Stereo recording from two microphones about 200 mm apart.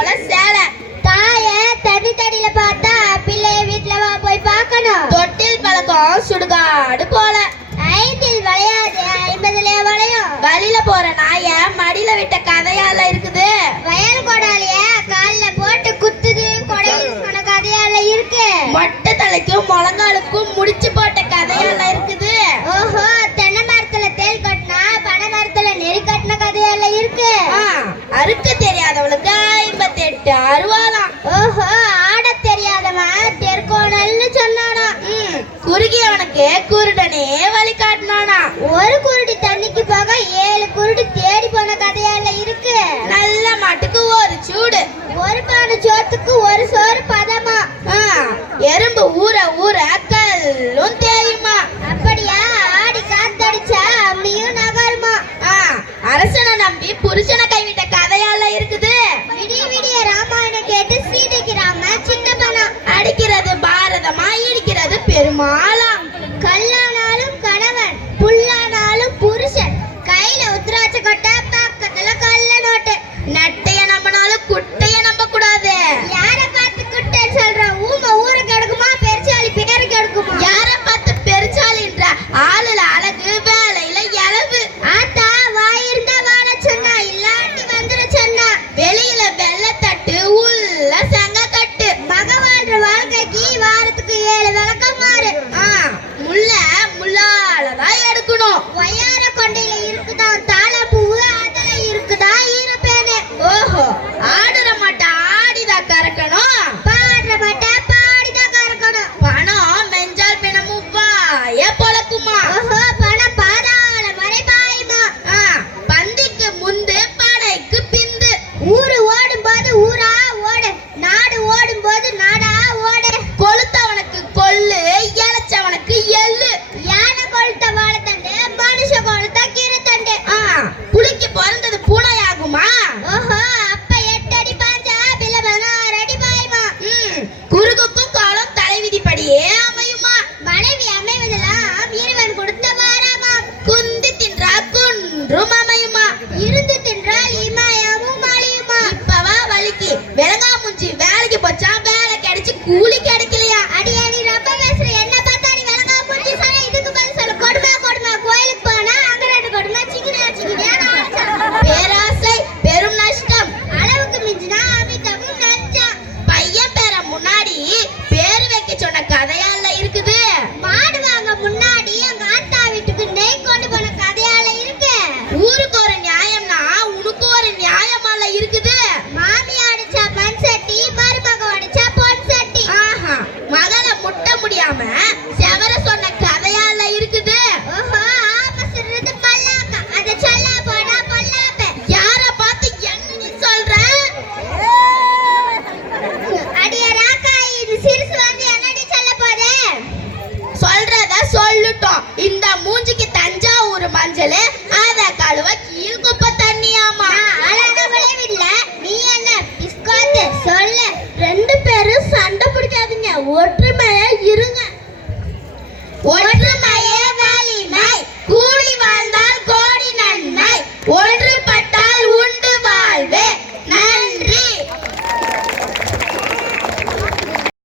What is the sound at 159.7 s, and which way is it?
Children playing, 55° right (ahead or behind).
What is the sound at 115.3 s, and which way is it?
Children playing, 55° right (ahead or behind).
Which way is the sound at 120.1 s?
55° right (ahead or behind).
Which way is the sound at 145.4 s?
50° right (ahead or behind).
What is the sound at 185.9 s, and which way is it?
Children playing, 55° right (ahead or behind).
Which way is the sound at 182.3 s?
55° right (ahead or behind).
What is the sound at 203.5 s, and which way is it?
Child singing, 30° right (ahead or behind).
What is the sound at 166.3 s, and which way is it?
Children playing, 55° right (ahead or behind).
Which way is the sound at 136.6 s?
55° right (ahead or behind).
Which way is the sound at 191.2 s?
55° right (ahead or behind).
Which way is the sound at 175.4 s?
55° right (ahead or behind).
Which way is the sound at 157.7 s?
55° right (ahead or behind).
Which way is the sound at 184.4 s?
55° right (ahead or behind).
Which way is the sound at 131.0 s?
55° right (ahead or behind).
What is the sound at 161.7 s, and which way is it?
Child singing, 50° right (ahead or behind).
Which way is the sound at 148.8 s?
55° right (ahead or behind).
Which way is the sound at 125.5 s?
50° right (ahead or behind).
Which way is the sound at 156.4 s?
55° right (ahead or behind).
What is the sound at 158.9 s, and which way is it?
Music, 55° right (ahead or behind).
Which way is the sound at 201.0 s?
55° right (ahead or behind).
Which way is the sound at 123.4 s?
55° right (ahead or behind).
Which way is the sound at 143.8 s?
55° right (ahead or behind).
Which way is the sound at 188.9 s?
55° right (ahead or behind).